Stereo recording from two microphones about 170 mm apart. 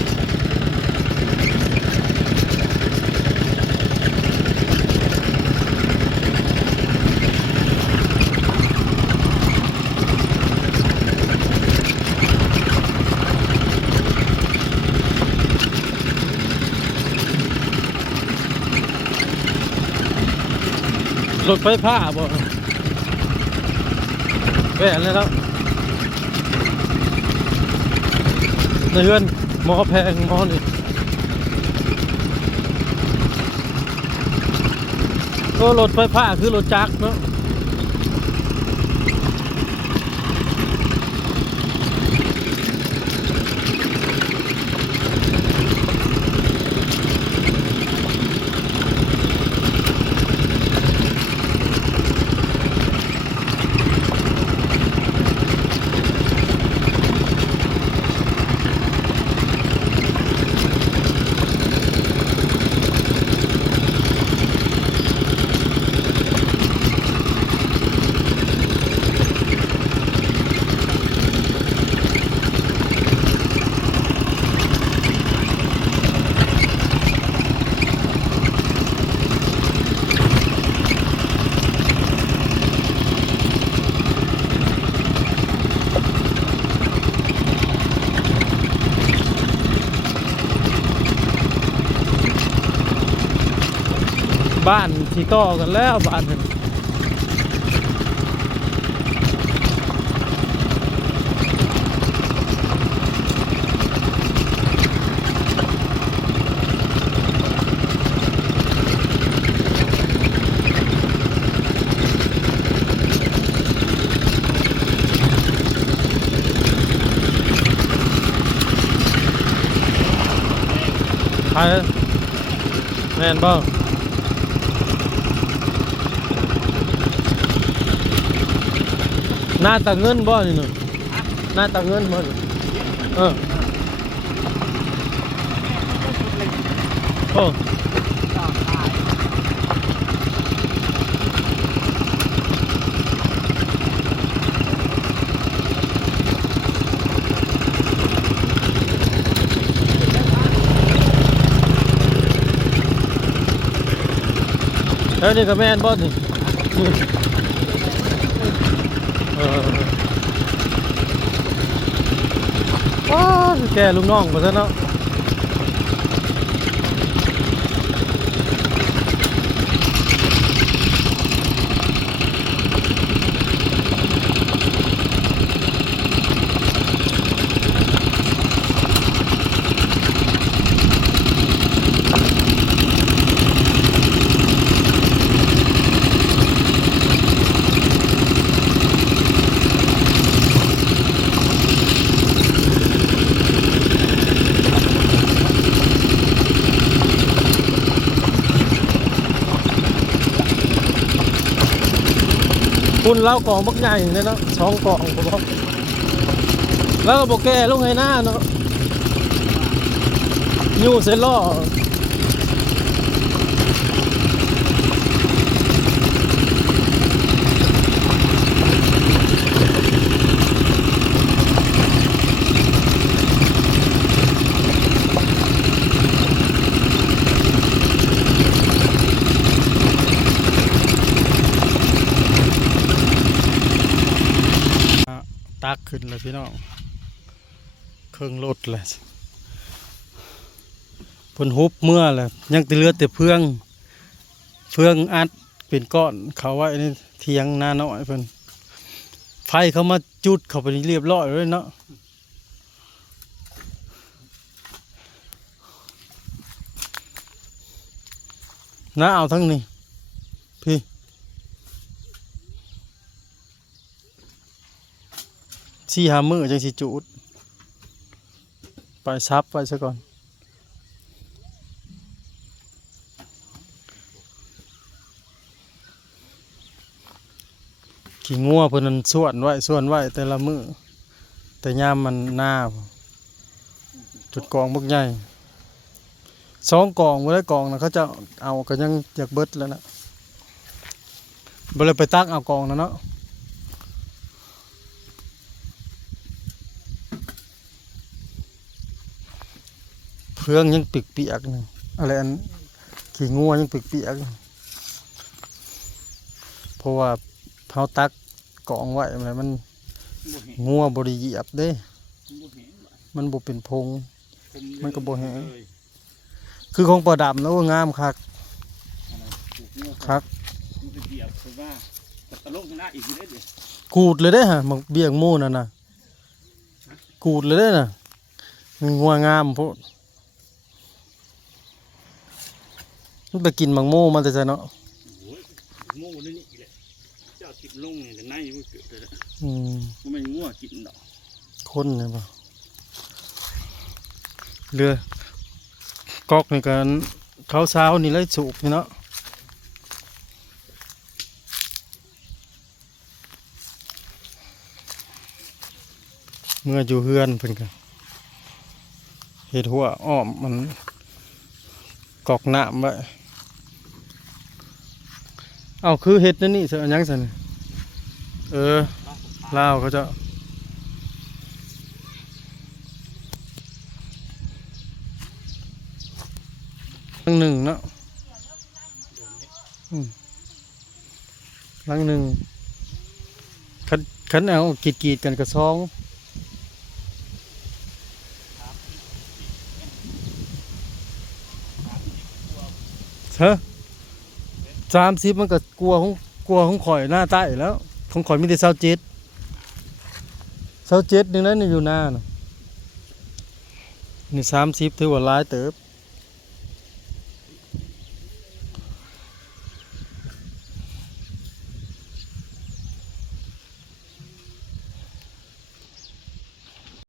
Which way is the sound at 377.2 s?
10° right (ahead or behind).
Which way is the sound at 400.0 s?
15° left (ahead or behind).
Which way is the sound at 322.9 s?
15° left (ahead or behind).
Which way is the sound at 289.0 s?
5° right (ahead or behind).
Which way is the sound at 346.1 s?
10° right (ahead or behind).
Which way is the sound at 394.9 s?
10° right (ahead or behind).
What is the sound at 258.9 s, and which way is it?
Speech, centre (ahead or behind).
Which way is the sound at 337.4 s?
65° right (ahead or behind).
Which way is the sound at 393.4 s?
5° right (ahead or behind).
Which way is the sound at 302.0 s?
15° right (ahead or behind).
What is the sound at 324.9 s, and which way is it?
Speech, 10° right (ahead or behind).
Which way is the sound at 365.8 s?
20° right (ahead or behind).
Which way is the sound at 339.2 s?
10° left (ahead or behind).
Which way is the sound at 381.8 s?
15° right (ahead or behind).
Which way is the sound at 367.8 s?
Centre (ahead or behind).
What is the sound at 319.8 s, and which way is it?
Livestock, 15° left (ahead or behind).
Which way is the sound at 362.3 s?
Centre (ahead or behind).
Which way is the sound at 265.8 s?
5° right (ahead or behind).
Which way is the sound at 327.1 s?
10° right (ahead or behind).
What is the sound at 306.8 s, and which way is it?
Speech, centre (ahead or behind).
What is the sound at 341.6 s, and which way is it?
Speech, 15° right (ahead or behind).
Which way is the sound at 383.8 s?
5° right (ahead or behind).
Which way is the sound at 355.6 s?
15° left (ahead or behind).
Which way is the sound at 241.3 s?
Centre (ahead or behind).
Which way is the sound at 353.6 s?
10° left (ahead or behind).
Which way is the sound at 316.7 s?
Centre (ahead or behind).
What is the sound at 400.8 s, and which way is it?
Speech, 15° left (ahead or behind).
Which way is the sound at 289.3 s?
20° right (ahead or behind).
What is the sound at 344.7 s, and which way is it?
Speech, 10° right (ahead or behind).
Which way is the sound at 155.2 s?
5° left (ahead or behind).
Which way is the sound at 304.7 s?
25° left (ahead or behind).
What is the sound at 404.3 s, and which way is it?
Speech, 5° right (ahead or behind).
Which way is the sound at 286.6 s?
Centre (ahead or behind).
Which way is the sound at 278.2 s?
Centre (ahead or behind).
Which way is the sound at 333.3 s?
5° right (ahead or behind).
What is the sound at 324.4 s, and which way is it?
Speech, 5° right (ahead or behind).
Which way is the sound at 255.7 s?
5° left (ahead or behind).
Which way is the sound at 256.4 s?
5° left (ahead or behind).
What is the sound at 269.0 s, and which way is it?
Speech, 10° right (ahead or behind).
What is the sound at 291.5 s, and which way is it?
Speech, centre (ahead or behind).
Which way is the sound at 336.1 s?
70° right (ahead or behind).